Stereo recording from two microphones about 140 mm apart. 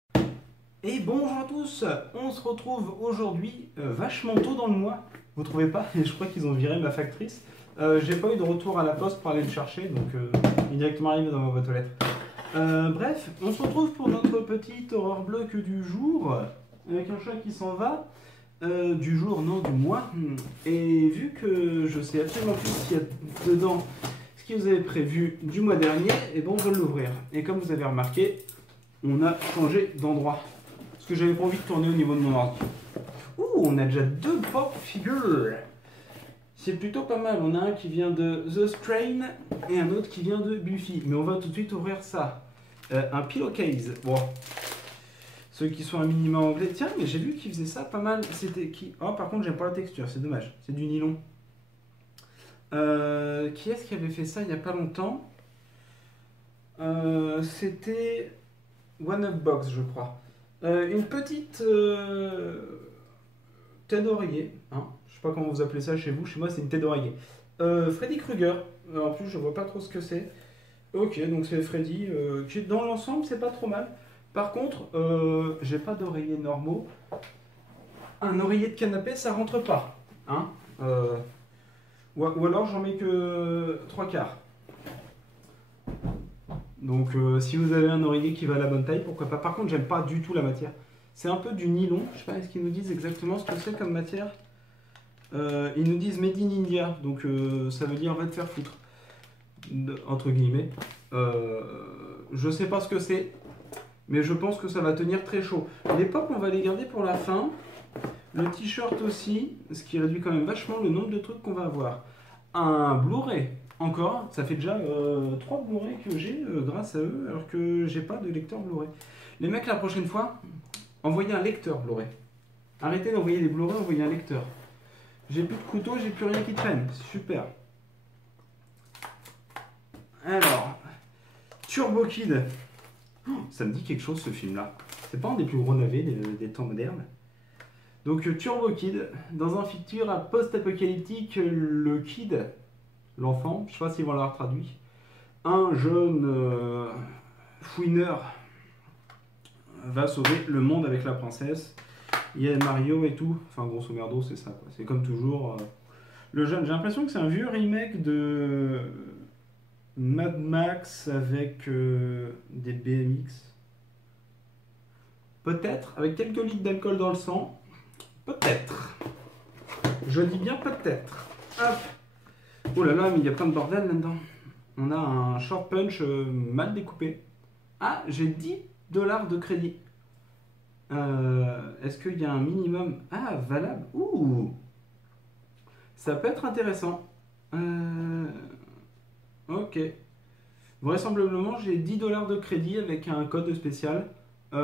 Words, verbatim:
Et bonjour à tous, on se retrouve aujourd'hui euh, vachement tôt dans le mois, vous trouvez pas? Et je crois qu'ils ont viré ma factrice. Euh, J'ai pas eu de retour à la poste pour aller le chercher, donc euh, il est directement arrivé dans ma boîte aux lettres. Euh, bref, on se retrouve pour notre petite horreur bloc du jour, avec un chat qui s'en va, euh, du jour, non, du mois. Et vu que je sais absolument plus ce qu'il y a dedans, ce que vous avez prévu du mois dernier, et bon, on va l'ouvrir. Et comme vous avez remarqué, on a changé d'endroit. Parce que j'avais pas envie de tourner au niveau de mon ordi. Ouh, on a déjà deux pop figures. C'est plutôt pas mal. On a un qui vient de The Strain et un autre qui vient de Buffy. Mais on va tout de suite ouvrir ça. Euh, un pillowcase. Bon. Ceux qui sont un minimum anglais. Tiens, mais j'ai vu qu'ils faisaient ça pas mal. C'était qui? Oh, par contre, j'aime pas la texture. C'est dommage. C'est du nylon. Euh, qui est-ce qui avait fait ça il y a pas longtemps? euh, C'était One Up Box, je crois. Euh, une petite euh, tête d'oreiller, hein. Je sais pas comment vous appelez ça chez vous, chez moi c'est une tête d'oreiller. Euh, Freddy Krueger, en plus je vois pas trop ce que c'est. Ok, donc c'est Freddy, euh, qui dans l'ensemble c'est pas trop mal. Par contre, euh, j'ai pas d'oreiller normaux. Un oreiller de canapé ça rentre pas, hein. Euh, ou, ou alors j'en mets que trois quarts. Donc euh, si vous avez un oreiller qui va à la bonne taille, pourquoi pas. Par contre, j'aime pas du tout la matière. C'est un peu du nylon. Je sais pas, est-ce qu'ils nous disent exactement ce que c'est comme matière? euh, Ils nous disent Made in India. Donc euh, ça veut dire va te faire foutre. De, entre guillemets. Euh, je sais pas ce que c'est. Mais je pense que ça va tenir très chaud. Les pop, on va les garder pour la fin. Le t-shirt aussi. Ce qui réduit quand même vachement le nombre de trucs qu'on va avoir. Un Blu-ray. Encore, ça fait déjà euh, trois Blu-ray que j'ai euh, grâce à eux, alors que j'ai pas de lecteur Blu-ray. Les mecs, la prochaine fois, envoyez un lecteur Blu-ray. Arrêtez d'envoyer des Blu-ray, envoyez un lecteur. J'ai plus de couteau, j'ai plus rien qui traîne. Super. Alors, Turbo Kid. Oh, ça me dit quelque chose ce film-là. C'est pas un des plus gros navets des, des temps modernes. Donc, Turbo Kid, dans un futur post-apocalyptique, le Kid... L'enfant, je ne sais pas s'ils vont l'avoir traduit. Un jeune euh, fouineur va sauver le monde avec la princesse. Il y a Mario et tout. Enfin, grosso merdo, c'est ça. C'est comme toujours. Euh, le jeune, j'ai l'impression que c'est un vieux remake de Mad Max avec euh, des B M X. Peut-être, avec quelques litres d'alcool dans le sang. Peut-être. Je dis bien peut-être. Hop. Oh là là, mais il y a plein de bordel là-dedans. On a un short punch euh, mal découpé. Ah, j'ai dix dollars de crédit. Euh, Est-ce qu'il y a un minimum? Ah, valable. Ouh, ça peut être intéressant. Euh, ok. Vraisemblablement, j'ai dix dollars de crédit avec un code spécial.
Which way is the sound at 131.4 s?
Centre (ahead or behind).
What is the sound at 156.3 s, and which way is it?
Speech, centre (ahead or behind).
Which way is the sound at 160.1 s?
Centre (ahead or behind).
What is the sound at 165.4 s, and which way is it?
Speech, centre (ahead or behind).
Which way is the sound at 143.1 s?
Centre (ahead or behind).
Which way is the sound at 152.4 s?
Centre (ahead or behind).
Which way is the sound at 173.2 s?
5° left (ahead or behind).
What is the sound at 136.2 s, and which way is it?
Speech, centre (ahead or behind).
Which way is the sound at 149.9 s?
Centre (ahead or behind).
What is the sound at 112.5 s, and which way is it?
Speech, 5° left (ahead or behind).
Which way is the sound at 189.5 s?
5° left (ahead or behind).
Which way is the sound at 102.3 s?
5° left (ahead or behind).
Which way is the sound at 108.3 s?
5° left (ahead or behind).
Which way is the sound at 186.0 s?
5° left (ahead or behind).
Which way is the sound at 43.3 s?
Centre (ahead or behind).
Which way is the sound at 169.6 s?
15° left (ahead or behind).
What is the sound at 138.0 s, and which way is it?
Speech, centre (ahead or behind).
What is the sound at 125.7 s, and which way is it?
Speech, 20° left (ahead or behind).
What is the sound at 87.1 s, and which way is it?
A man's voice, 5° left (ahead or behind).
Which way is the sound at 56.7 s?
Centre (ahead or behind).